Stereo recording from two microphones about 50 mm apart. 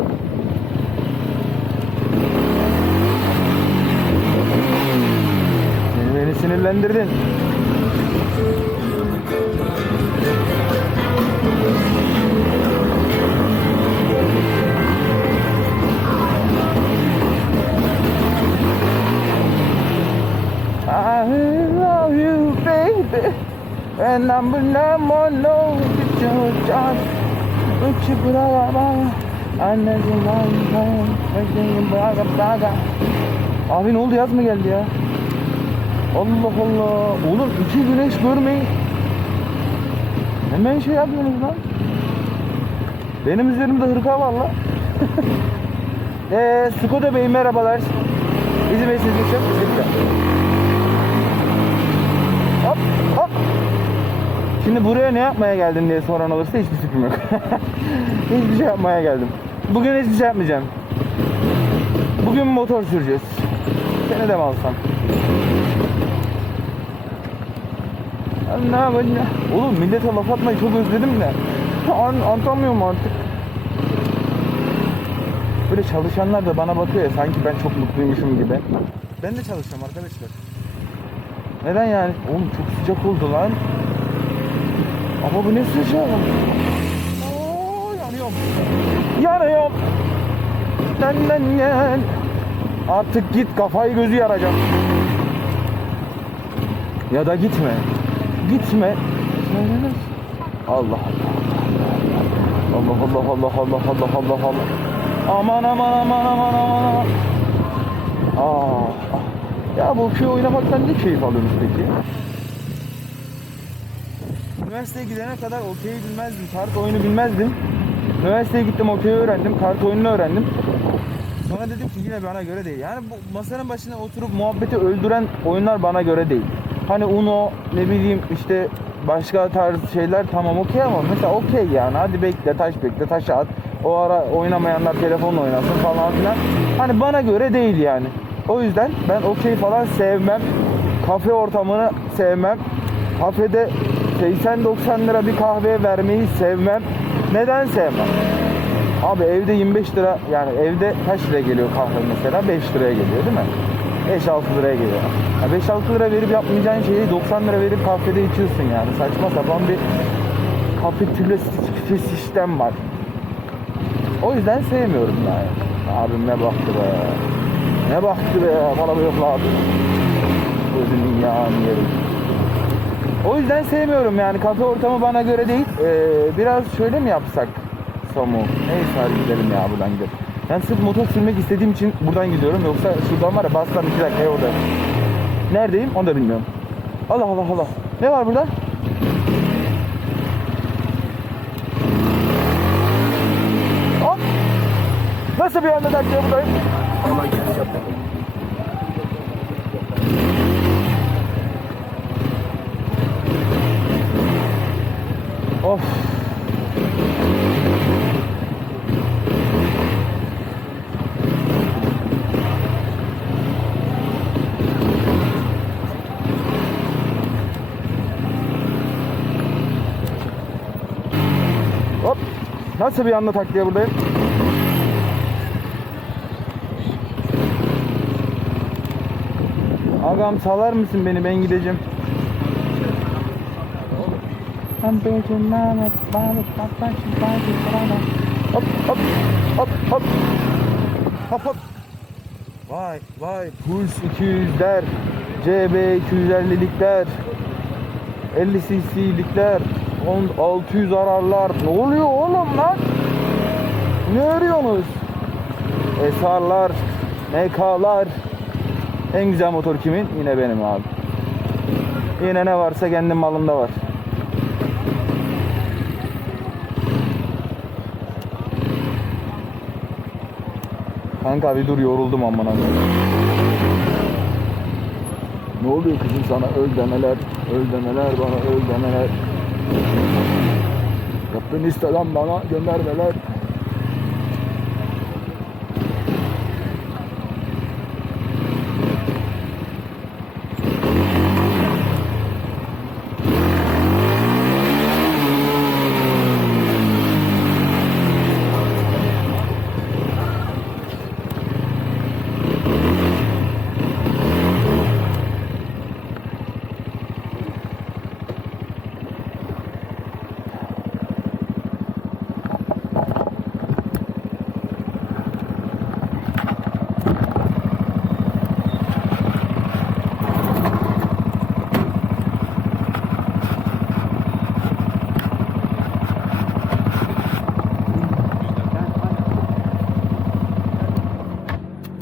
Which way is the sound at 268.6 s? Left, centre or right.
Right.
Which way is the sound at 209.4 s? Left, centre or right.
Right.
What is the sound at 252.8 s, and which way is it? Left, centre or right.
Vehicle, right.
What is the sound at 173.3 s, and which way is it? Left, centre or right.
Speech, centre.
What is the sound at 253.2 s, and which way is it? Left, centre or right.
Vehicle, right.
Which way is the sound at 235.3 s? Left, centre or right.
Right.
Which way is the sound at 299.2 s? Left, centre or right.
Right.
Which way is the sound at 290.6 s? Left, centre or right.
Right.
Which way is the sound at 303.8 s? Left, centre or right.
Right.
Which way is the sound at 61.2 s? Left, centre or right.
Right.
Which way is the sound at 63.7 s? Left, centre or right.
Centre.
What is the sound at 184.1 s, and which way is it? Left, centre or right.
Speech, right.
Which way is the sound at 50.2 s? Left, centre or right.
Right.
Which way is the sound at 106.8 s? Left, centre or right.
Right.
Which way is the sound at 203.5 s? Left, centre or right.
Right.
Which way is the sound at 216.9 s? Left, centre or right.
Right.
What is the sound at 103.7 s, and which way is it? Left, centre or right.
Speech, centre.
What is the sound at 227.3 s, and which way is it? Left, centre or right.
Vehicle, right.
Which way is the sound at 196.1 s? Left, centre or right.
Centre.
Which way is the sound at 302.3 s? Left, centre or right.
Right.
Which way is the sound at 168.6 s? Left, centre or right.
Right.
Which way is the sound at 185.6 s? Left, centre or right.
Centre.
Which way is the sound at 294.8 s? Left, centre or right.
Right.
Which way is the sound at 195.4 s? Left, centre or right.
Centre.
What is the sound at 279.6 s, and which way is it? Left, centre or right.
Vehicle, right.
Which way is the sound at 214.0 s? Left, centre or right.
Centre.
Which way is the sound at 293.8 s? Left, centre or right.
Right.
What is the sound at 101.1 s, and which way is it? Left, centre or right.
Vehicle, right.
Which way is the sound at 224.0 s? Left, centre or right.
Right.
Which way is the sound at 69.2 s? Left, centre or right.
Centre.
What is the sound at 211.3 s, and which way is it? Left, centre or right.
Vehicle, right.